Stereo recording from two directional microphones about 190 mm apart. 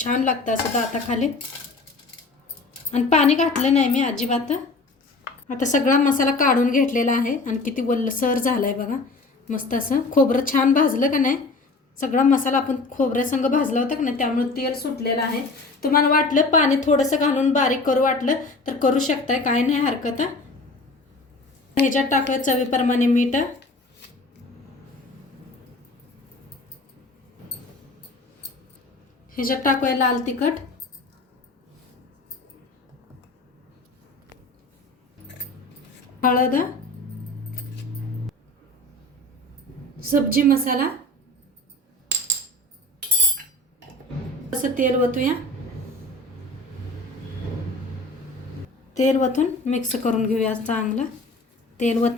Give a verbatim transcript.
छान लागतं असं दाताखाली. आणि पाणी घातलं नाही मी अजिबात. आता सगळा मसाला काढून घेतलेला आहे आणि किती वल्लसर झाला आहे बघा. मस्त असं खोबरं छान भाजलं का नाही. सगळा मसाला आपण खोबऱ्यासंग भाजला होता का नाही, त्यामुळे तेल सुटलेलं आहे. तुम्हाला वाटलं पाणी थोडंसं घालून बारीक करू वाटलं तर करू शकताय, काय नाही हरकत. ह्याच्यात टाकूया चवीप्रमाणे मीठ. ह्याच्यात टाकूया लाल तिखट. हळद. सब्जी मसाला. असं तेल वतूया. तेल वतून मिक्स करून घेऊया चांगलं. तेल वत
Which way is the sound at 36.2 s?
45° left (ahead or behind).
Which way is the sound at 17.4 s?
40° left (ahead or behind).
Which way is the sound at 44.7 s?
45° right (ahead or behind).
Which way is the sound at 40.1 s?
50° right (ahead or behind).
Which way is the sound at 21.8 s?
40° left (ahead or behind).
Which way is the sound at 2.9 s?
35° left (ahead or behind).